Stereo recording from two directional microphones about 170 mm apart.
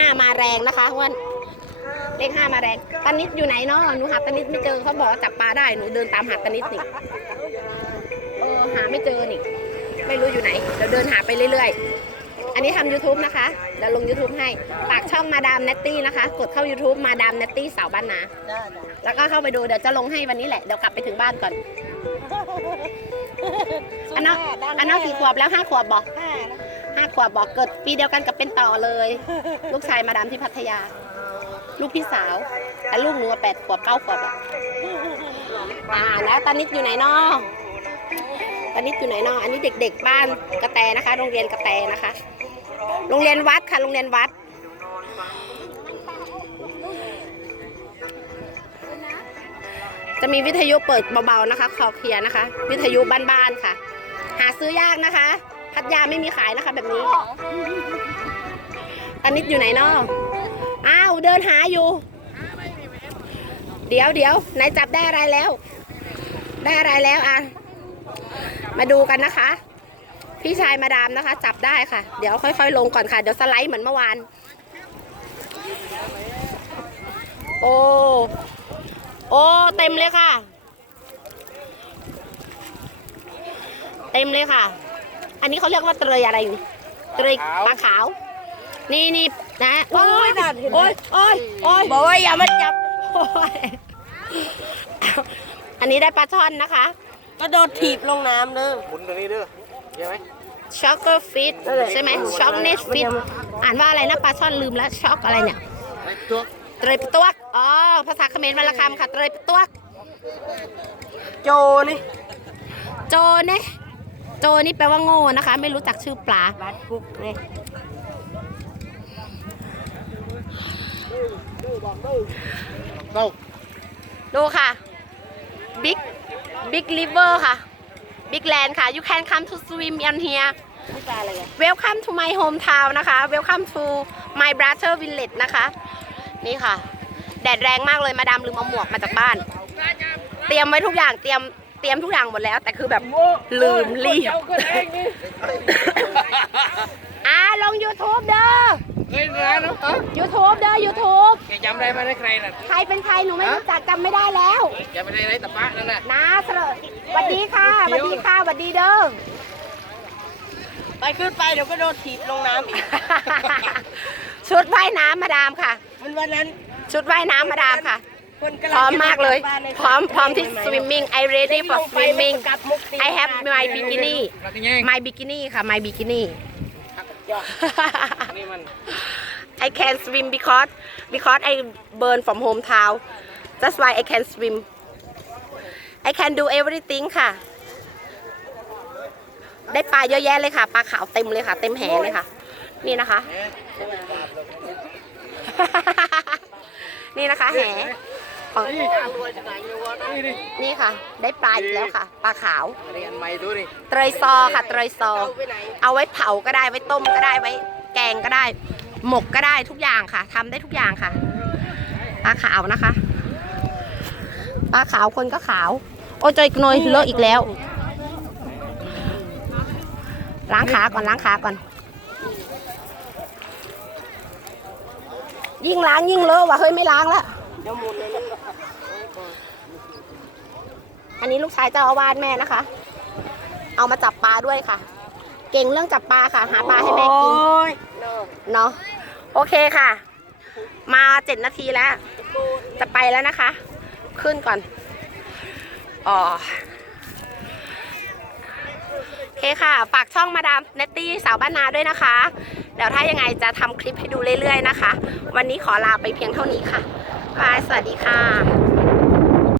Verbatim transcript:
ห้ามาแรงนะคะวันเลขห้ามาแรงตานิดอยู่ไหนเนาะหนูหาตานิดไม่เจอเขาบอกจับปลาได้หนูเดินตามหาตานิดนี่เออหาไม่เจอนี่ไม่รู้อยู่ไหนเดี๋ยวเดินหาไปเรื่อยๆอันนี้ทำ ยูทูบ นะคะเดี๋ยวลง ยูทูบ ให้ฝากช่องมาดามเนตตี้นะคะกดเข้า ยูทูบ มาดามเนตตี้สาวบ้านนาแล้วก็เข้าไปดูเดี๋ยวจะลงให้วันนี้แหละเดี๋ยวกลับไปถึงบ้านก่อนอันน้องอันน้องกี่ขวบแล้วห้าขวบบอกห้าขวบบอกเกิดปีเดียวกันกับเป็นต่อเลยลูกชายมาดามที่พัทยาลูกพี่สาวแต่ลูกหนูแปดขวบเก้าขวบอ่ะอ่าแล้วตานิดอยู่ไหนน้องตานิดอยู่ไหนน้องอันนี้เด็กๆบ้านกระแตนะคะโรงเรียนกระแตนะคะโรงเรียนวัดค่ะโรงเรียนวัดจะมีวิทยุเปิดเบาๆนะคะคอเคลียร์นะคะวิทยุบ้านๆค่ะหาซื้อยากนะคะพัทยาไม่มีขายนะคะแบบนี้ตานิดอยู่ไหนน้องอ้าวเดินหาอยู่เดี๋ยวเดี๋ยวไหนจับได้อะไรแล้วได้อะไรแล้วอ่ะมาดูกันนะคะพี่ชายมาดามนะคะจับได้ค่ะเดี๋ยวค่อยๆลงก่อนค่ะเดี๋ยวสไลด์เหมือนเมื่อวานโอ้โอ้เต็มเลยค่ะเต็มเลยค่ะอันนี้เขาเรียกว่าเตยอะไรเตยปลาขาวนี่นี่นะโอ้ยโอ้ยโอ้ยโอ้ยบอกว่าอย่ามาจับอันนี้ได้ปลาช่อนนะคะก็โดนถีบลงน้ำเลยหมุนตรงนี้ด้วยใช่ไหมช็อกเกอร์ฟิตใช่ไหมช็อกเนสฟิตอ่านว่าอะไรนะปลาช่อนลืมแล้วช็อกอะไรเนี่ยเตยปตัวอ๋อภาษาเขมรวรรณคำค่ะเตยปตัวโจนี่โจนี่โจนี่แปลว่าโง่นะคะไม่รู้จักชื่อปลาบัดปุ๊กนี่ดูค่ะบิ๊กบิ๊กริเวอร์ค่ะบิ๊กแลนด์ค่ะ you can come to swim in here welcome to my hometown นะคะ welcome to my brother village นะคะนี่ค่ะแดดแรงมากเลยมาดามลืมเอาหมวกมาจากบ้านเตรียมไว้ทุกอย่างเตรียมเตรียมทุกอย่างหมดแล้วแต่คือแบบลืมรีบอ่าลง ยูทูบ เด้อยูทูบเด้อ ยูทูบ จำได้ไหมได้ใครน่ะใครเป็นใครหนูไม่รู้จักจำไม่ได้แล้วจำไม่ได้เลยแต่ป้านั่นน่ะนะเสร็จสวัสดีค่ะสวัสดีค่ะสวัสดีเด้อไปขึ้นไปเดี๋ยวก็โดนถีบลงน้ำอีกชุดว่ายน้ำมาดามค่ะมันวันนั้นชุดว่ายน้ำมาดามค่ะพร้อมมากเลยพร้อมพร้อมที่ swimming I ready for swimming I have my bikini my bikini ค่ะ my bikini I can swim because because I burn from hometown that's why I can swim I can do everything ค่ะได้ปลาเยอะแยะเลยค่ะปลาขาวเต็มเลยค่ะเต็มแหเลยค่ะนี่นะคะนี่นะคะแหของนี่ค่ะได้ปลาอีกแล้วค่ะปลาขาวเตยซอค่ะเตยซอเอาไว้เผาก็ได้ไว้ต้มก็ได้ไว้แกงก็ได้หมกก็ได้ทุกอย่างค่ะทำได้ทุกอย่างค่ะปลาขาวนะคะปลาขาวคนก็ขาวโอ้ยจอยกนอยเลอะอีกแล้วล้างขาก่อนล้างขาก่อนยิ่งล้างยิ่งเลอะว่ะเฮ้ยไม่ล้างแล้วอันนี้ลูกชายเจ้าอาวาสแม่นะคะเอามาจับปลาด้วยค่ะเก่งเรื่องจับปลาค่ะหาปลาให้แม่กินเนาะโอเคค่ะมาเจ็ดนาทีแล้วจะไปแล้วนะคะขึ้นก่อนอ๋อโอเคค่ะฝากช่องมาดามเนตตี้สาวบ้านนาด้วยนะคะเดี๋ยวถ้ายังไงจะทำคลิปให้ดูเรื่อยๆนะคะวันนี้ขอลาไปเพียงเท่านี้ค่ะบายสวัสดีค่ะ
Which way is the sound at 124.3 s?
Centre (ahead or behind).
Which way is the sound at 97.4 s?
35° left (ahead or behind).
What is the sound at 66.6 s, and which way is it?
Speech, 55° left (ahead or behind).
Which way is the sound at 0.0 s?
35° left (ahead or behind).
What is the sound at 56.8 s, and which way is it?
Speech, centre (ahead or behind).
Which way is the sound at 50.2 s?
50° left (ahead or behind).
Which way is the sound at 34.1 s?
15° left (ahead or behind).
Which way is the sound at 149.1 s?
30° left (ahead or behind).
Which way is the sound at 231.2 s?
20° right (ahead or behind).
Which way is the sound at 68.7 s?
60° left (ahead or behind).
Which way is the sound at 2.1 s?
40° left (ahead or behind).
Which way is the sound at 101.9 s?
50° left (ahead or behind).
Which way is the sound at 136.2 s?
Centre (ahead or behind).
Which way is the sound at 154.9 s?
25° left (ahead or behind).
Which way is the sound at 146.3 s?
75° left (ahead or behind).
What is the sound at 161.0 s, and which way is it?
Speech, 35° left (ahead or behind).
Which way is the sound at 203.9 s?
10° right (ahead or behind).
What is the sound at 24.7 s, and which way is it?
Speech, 45° left (ahead or behind).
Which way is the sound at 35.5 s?
35° left (ahead or behind).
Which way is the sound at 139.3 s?
90° left.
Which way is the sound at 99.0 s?
15° right (ahead or behind).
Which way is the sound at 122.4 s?
5° left (ahead or behind).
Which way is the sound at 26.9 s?
45° left (ahead or behind).